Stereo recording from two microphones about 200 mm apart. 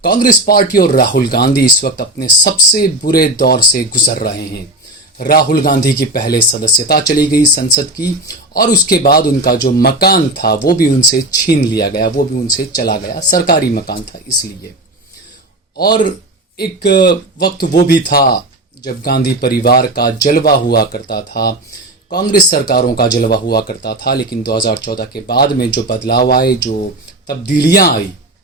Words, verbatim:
Congress party और राहुल गांधी इस वक्त अपने सबसे बुरे दौर से गुजर रहे हैं। राहुल गांधी की पहले सदस्यता चली गई संसद की और उसके बाद उनका जो मकान था वो भी उनसे छीन लिया गया, वो भी उनसे चला गया। सरकारी मकान था इसलिए। और एक वक्त वो भी था जब गांधी परिवार का जलवा हुआ करता था, कांग्रेस सरकारों का जलवा हुआ करता था। लेकिन दो हज़ार चौदह के बाद में जो बदलाव आए, जो तब्दीलियां आई,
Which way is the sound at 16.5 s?
55° left (ahead or behind).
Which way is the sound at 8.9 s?
50° left (ahead or behind).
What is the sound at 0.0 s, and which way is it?
Speech, 50° left (ahead or behind).